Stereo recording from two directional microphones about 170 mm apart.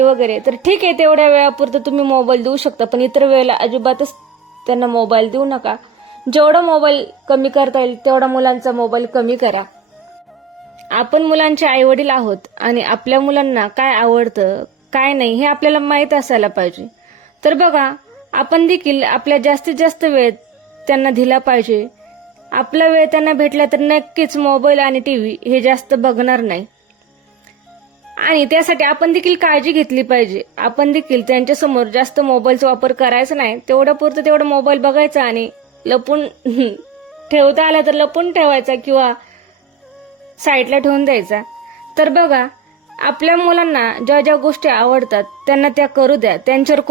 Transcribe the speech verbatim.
वगैरे, तर ठीक आहे तेवढ्या वेळापुरतं तुम्ही मोबाईल देऊ शकता, पण इतर वेळेला अजिबातच त्यांना मोबाईल देऊ नका. जेवढा मोबाईल कमी करता येईल तेवढा मुलांचा मोबाईल कमी करा. आपण मुलांचे आई वडील आहोत आणि आपल्या मुलांना काय आवडतं काय नाही हे आपल्याला माहित असायला पाहिजे. तर बघा, आपण देखील आपल्या जास्तीत जास्त वेळ त्यांना दिला पाहिजे. आपला वेळ त्यांना भेटला तर नक्कीच मोबाईल आणि टीव्ही हे जास्त बघणार नाही. आणि त्यासाठी आपण देखील काळजी घेतली पाहिजे. आपण देखील त्यांच्यासमोर जास्त मोबाईलचा वापर करायचा नाही. तेवढ्या पुरतं तेवढं मोबाईल बघायचा आणि लपून ठेवता आला तर लपून ठेवायचा किंवा साईडला ठेवून द्यायचा. तर बघा, आपल्या मुलांना ज्या ज्या गोष्टी आवडतात त्यांना त्या करू द्या. त्यांच्यावर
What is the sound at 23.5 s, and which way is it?
A woman's voice, 50° right (ahead or behind).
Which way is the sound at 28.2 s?
55° right (ahead or behind).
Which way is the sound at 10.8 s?
45° right (ahead or behind).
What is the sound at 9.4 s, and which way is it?
Speech, 35° right (ahead or behind).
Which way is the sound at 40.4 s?
45° right (ahead or behind).